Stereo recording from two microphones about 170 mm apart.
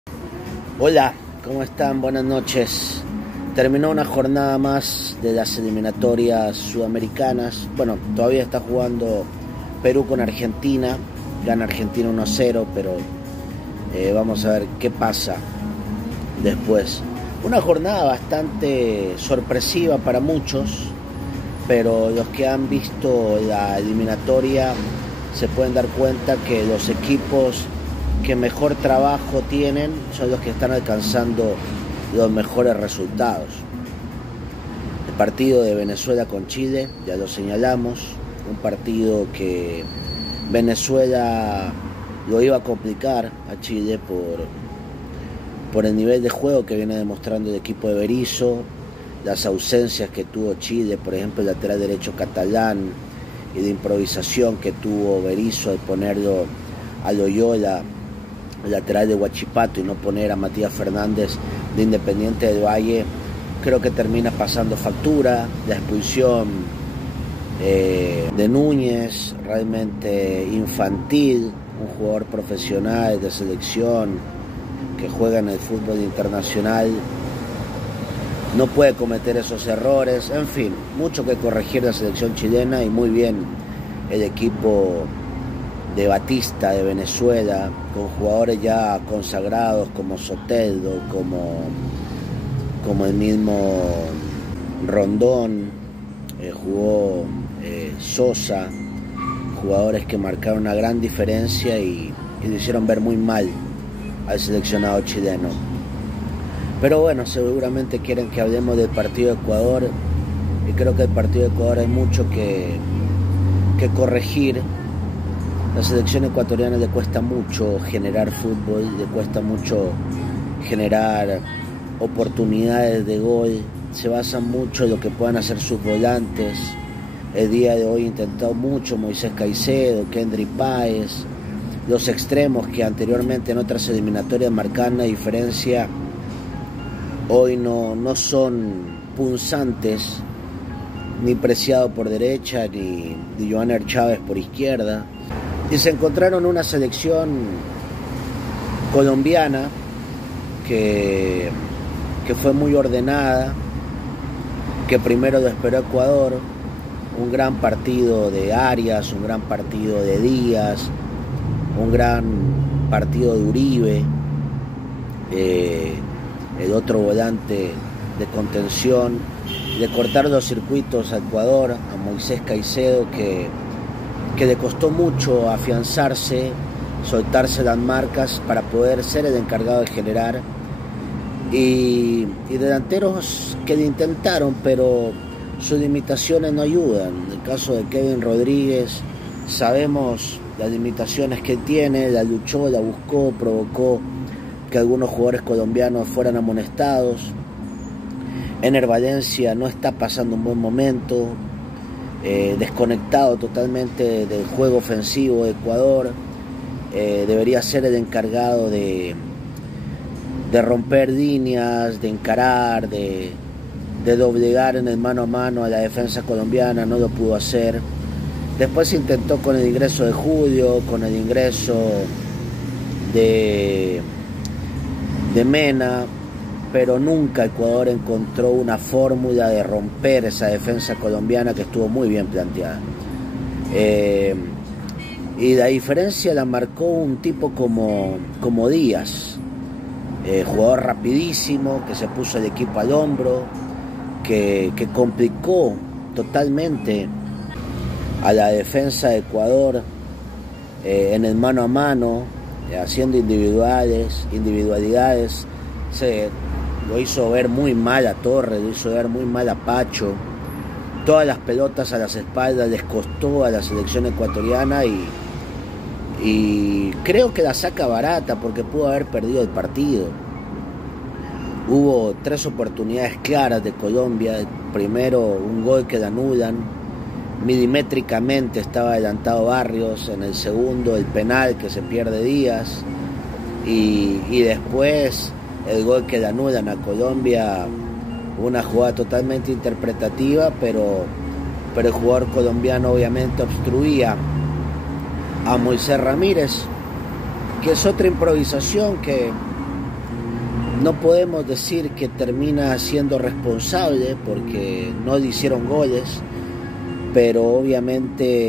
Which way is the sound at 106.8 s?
5° right (ahead or behind).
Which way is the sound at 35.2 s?
5° right (ahead or behind).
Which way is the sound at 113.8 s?
5° right (ahead or behind).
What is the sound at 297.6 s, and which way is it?
Speech, 10° right (ahead or behind).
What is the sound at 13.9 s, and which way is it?
Speech, 5° right (ahead or behind).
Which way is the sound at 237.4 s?
25° left (ahead or behind).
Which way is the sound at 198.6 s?
5° right (ahead or behind).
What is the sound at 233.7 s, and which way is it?
Speech, 5° right (ahead or behind).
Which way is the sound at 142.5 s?
5° right (ahead or behind).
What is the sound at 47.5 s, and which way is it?
Speech, 5° right (ahead or behind).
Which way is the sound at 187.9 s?
10° right (ahead or behind).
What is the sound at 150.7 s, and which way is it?
Speech, 5° right (ahead or behind).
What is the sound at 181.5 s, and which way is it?
Speech, 5° right (ahead or behind).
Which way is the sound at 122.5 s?
5° right (ahead or behind).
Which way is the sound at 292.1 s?
5° right (ahead or behind).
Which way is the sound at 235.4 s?
5° right (ahead or behind).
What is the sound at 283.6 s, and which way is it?
Speech, 5° right (ahead or behind).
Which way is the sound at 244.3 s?
5° right (ahead or behind).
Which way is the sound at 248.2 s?
5° right (ahead or behind).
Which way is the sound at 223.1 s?
5° right (ahead or behind).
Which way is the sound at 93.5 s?
10° left (ahead or behind).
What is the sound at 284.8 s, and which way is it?
Speech, 10° right (ahead or behind).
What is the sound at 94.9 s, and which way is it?
Speech, 5° right (ahead or behind).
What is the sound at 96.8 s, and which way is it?
Speech, 10° left (ahead or behind).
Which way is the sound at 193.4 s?
10° right (ahead or behind).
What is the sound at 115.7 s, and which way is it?
Speech, 10° right (ahead or behind).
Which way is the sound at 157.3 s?
5° right (ahead or behind).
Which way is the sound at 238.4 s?
10° right (ahead or behind).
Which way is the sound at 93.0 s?
5° right (ahead or behind).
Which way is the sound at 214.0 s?
10° right (ahead or behind).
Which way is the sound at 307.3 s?
10° left (ahead or behind).